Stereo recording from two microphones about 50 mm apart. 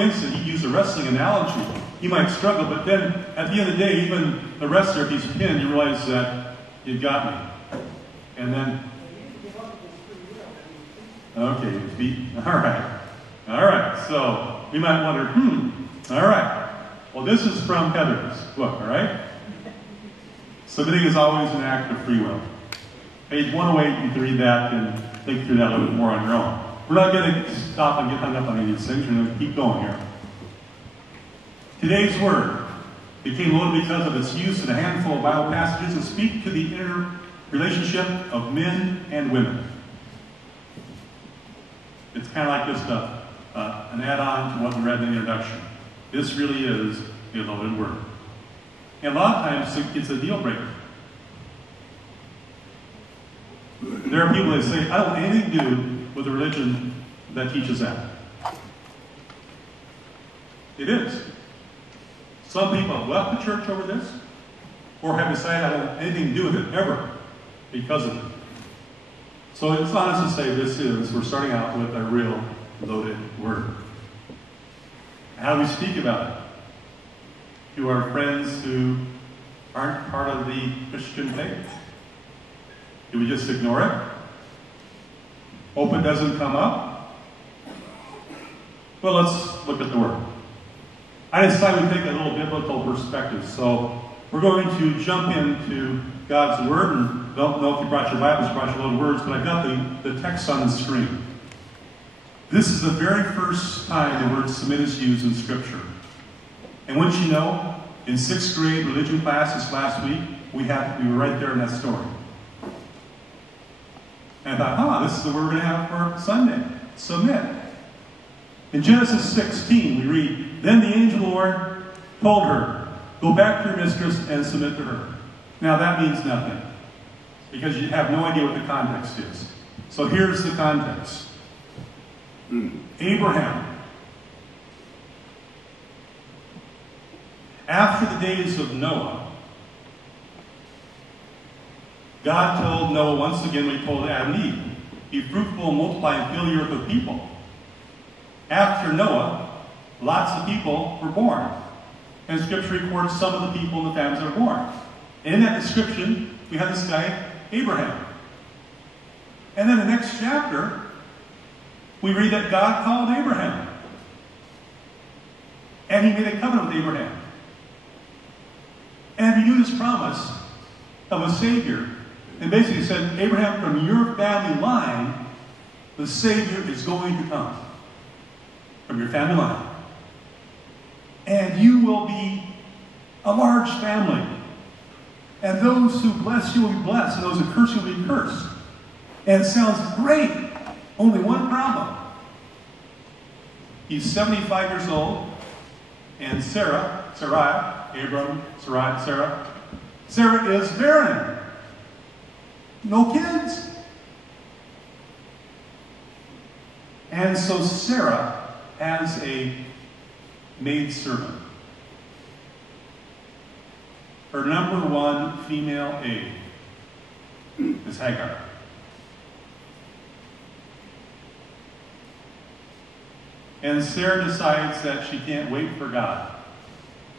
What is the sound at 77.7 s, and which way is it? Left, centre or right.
A man's voice, centre.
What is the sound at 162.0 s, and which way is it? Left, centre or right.
A man's voice, centre.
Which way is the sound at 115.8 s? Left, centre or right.
Centre.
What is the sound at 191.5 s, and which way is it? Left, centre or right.
A man's voice, centre.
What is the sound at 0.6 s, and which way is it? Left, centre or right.
A man's voice, centre.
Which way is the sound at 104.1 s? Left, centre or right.
Centre.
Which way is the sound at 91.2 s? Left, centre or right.
Centre.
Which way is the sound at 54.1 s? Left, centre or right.
Centre.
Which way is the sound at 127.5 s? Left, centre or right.
Centre.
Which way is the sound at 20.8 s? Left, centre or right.
Centre.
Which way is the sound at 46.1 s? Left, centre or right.
Centre.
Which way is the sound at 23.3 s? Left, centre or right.
Centre.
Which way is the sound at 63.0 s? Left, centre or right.
Centre.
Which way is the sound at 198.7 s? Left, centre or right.
Centre.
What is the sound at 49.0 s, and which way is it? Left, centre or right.
A man's voice, centre.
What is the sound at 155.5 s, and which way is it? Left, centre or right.
A man's voice, centre.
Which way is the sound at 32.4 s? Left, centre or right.
Centre.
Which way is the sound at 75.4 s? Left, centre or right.
Centre.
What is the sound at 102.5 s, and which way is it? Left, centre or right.
A man's voice, centre.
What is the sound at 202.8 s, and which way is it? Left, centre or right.
A man's voice, centre.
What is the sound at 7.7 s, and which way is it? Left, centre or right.
Speech, centre.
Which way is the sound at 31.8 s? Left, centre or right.
Centre.